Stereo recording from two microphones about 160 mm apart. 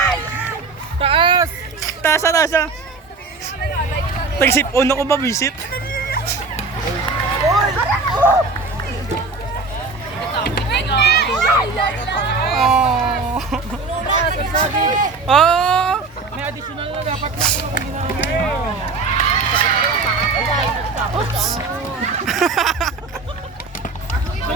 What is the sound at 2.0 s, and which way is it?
Speech, 15° left (ahead or behind).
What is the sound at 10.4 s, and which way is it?
Children playing, 90° left.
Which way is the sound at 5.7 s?
70° left (ahead or behind).